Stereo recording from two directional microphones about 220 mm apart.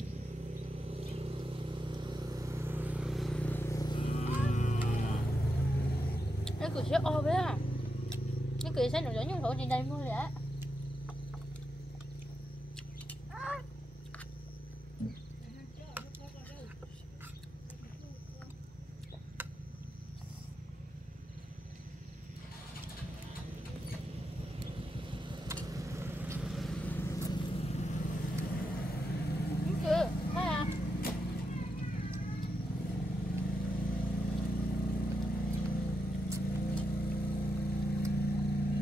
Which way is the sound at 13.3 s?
5° right (ahead or behind).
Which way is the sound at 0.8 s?
25° right (ahead or behind).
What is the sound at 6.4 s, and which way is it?
Speech, 5° left (ahead or behind).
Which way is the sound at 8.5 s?
Centre (ahead or behind).